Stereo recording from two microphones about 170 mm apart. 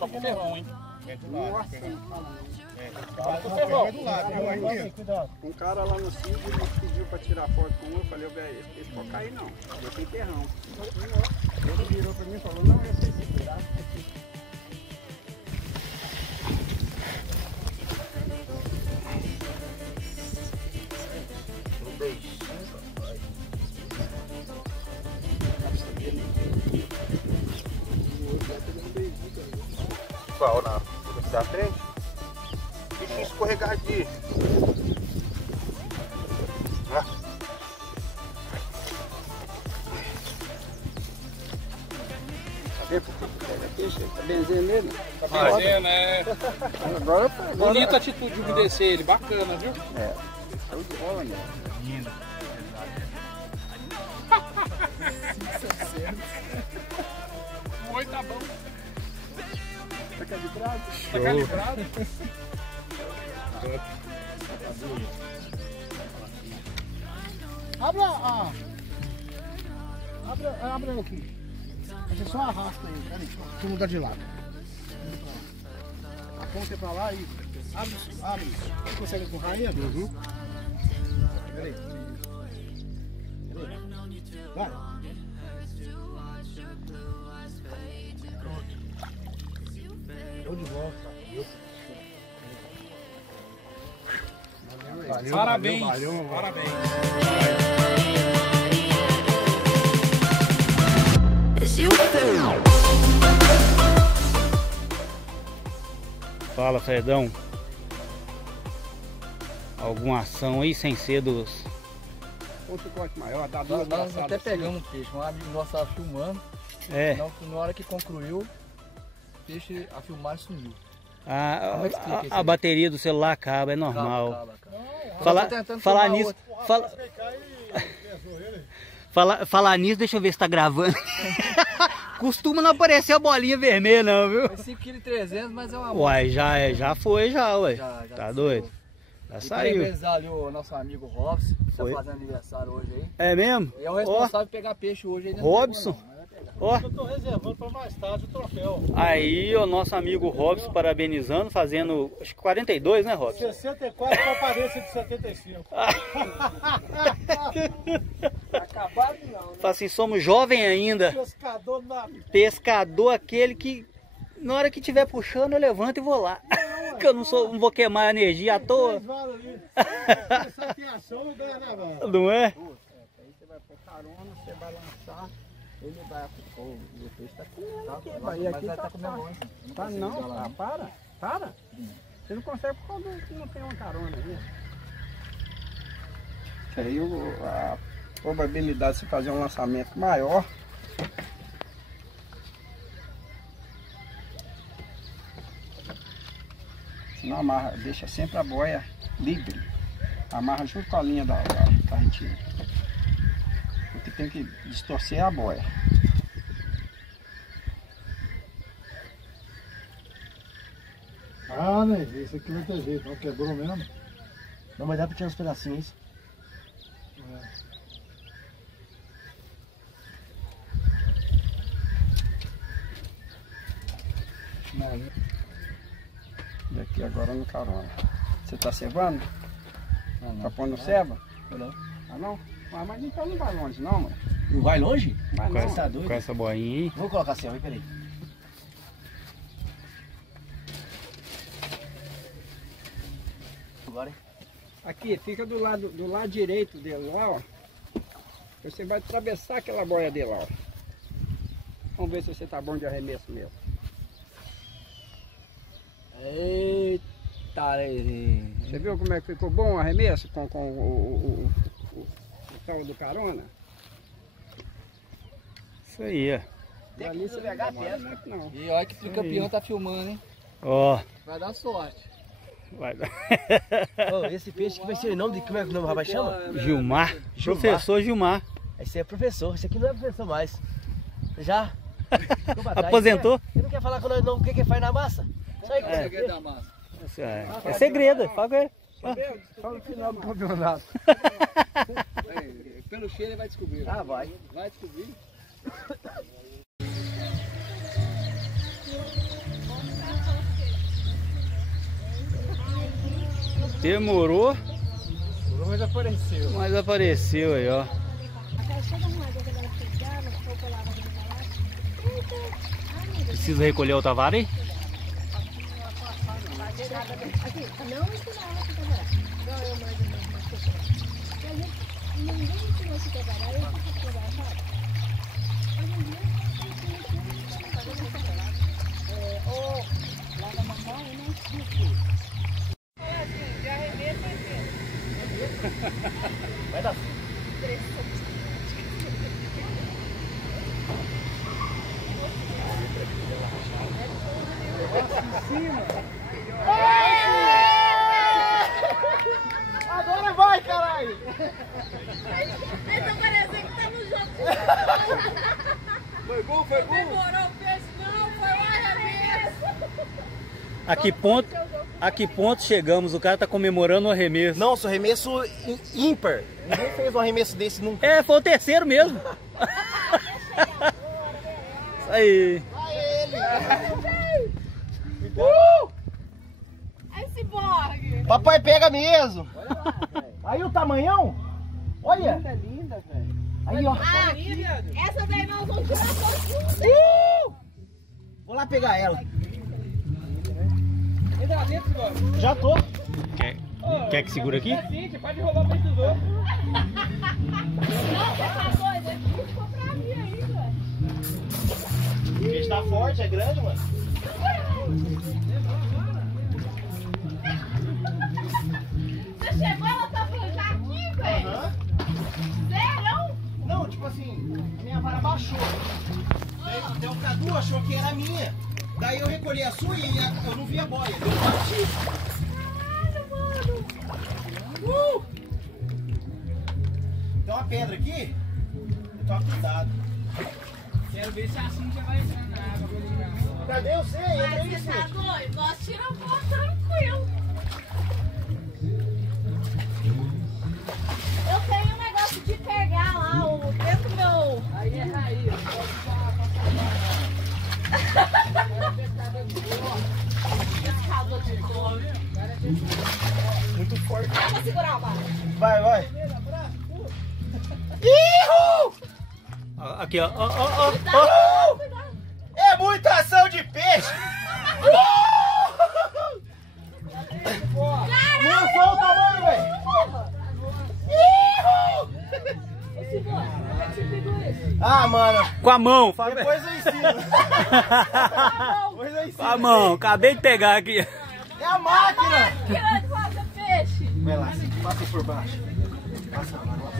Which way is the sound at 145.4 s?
20° right (ahead or behind).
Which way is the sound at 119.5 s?
Centre (ahead or behind).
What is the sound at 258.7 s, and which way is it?
Speech, 20° right (ahead or behind).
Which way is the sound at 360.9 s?
10° right (ahead or behind).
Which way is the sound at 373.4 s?
20° right (ahead or behind).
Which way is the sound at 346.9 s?
75° right (ahead or behind).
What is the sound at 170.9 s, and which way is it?
Speech, 90° right.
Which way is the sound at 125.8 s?
15° right (ahead or behind).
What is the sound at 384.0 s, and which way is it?
Speech, 55° right (ahead or behind).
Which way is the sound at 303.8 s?
5° right (ahead or behind).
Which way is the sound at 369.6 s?
10° right (ahead or behind).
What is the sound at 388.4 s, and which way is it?
Speech, 90° left.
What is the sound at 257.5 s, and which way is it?
Speech, 45° left (ahead or behind).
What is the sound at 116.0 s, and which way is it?
Music, centre (ahead or behind).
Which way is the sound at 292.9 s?
90° right.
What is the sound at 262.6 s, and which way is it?
Speech, 80° right.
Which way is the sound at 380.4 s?
15° left (ahead or behind).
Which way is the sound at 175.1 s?
Centre (ahead or behind).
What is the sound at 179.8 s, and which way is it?
Speech, 5° left (ahead or behind).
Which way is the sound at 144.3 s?
35° left (ahead or behind).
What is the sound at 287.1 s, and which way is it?
Speech, 5° left (ahead or behind).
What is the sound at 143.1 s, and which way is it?
Speech, 20° right (ahead or behind).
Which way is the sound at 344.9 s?
55° right (ahead or behind).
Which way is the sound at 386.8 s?
75° left (ahead or behind).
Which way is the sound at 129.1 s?
5° right (ahead or behind).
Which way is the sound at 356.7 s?
90° right.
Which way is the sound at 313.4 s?
5° right (ahead or behind).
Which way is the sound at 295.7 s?
10° left (ahead or behind).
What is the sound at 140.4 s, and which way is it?
Speech, 20° right (ahead or behind).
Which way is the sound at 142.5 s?
20° left (ahead or behind).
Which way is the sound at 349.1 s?
70° right (ahead or behind).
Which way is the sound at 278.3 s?
5° left (ahead or behind).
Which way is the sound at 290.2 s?
20° right (ahead or behind).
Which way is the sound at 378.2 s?
5° left (ahead or behind).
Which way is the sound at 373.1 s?
45° right (ahead or behind).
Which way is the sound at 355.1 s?
65° right (ahead or behind).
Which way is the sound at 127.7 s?
15° right (ahead or behind).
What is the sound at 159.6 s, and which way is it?
Speech, 5° right (ahead or behind).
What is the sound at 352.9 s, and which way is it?
Hubbub, 85° right.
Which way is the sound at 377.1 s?
45° right (ahead or behind).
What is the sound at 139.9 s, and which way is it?
A man's voice, 40° right (ahead or behind).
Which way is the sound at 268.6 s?
50° right (ahead or behind).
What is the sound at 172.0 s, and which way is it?
Speech, 5° right (ahead or behind).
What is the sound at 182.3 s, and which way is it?
Speech, 5° left (ahead or behind).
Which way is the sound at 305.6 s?
10° right (ahead or behind).